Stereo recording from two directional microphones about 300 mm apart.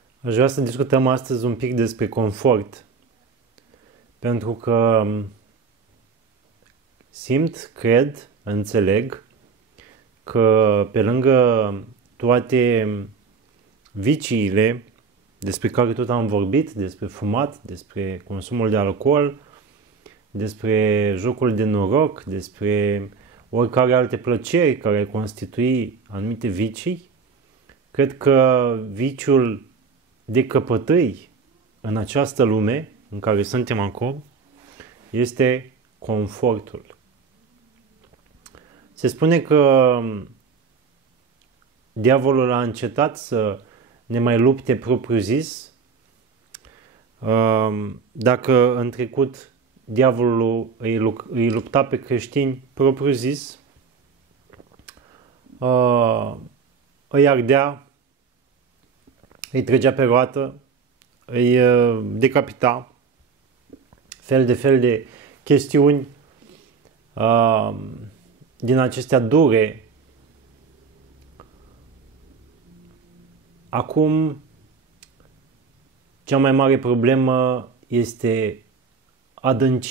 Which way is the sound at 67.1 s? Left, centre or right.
Centre.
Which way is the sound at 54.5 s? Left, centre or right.
Centre.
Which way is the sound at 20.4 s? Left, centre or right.
Centre.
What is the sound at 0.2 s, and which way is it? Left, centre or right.
Speech, centre.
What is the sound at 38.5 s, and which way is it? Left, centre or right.
Speech, centre.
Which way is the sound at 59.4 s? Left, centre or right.
Centre.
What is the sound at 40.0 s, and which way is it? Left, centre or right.
Speech, centre.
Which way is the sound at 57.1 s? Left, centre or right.
Centre.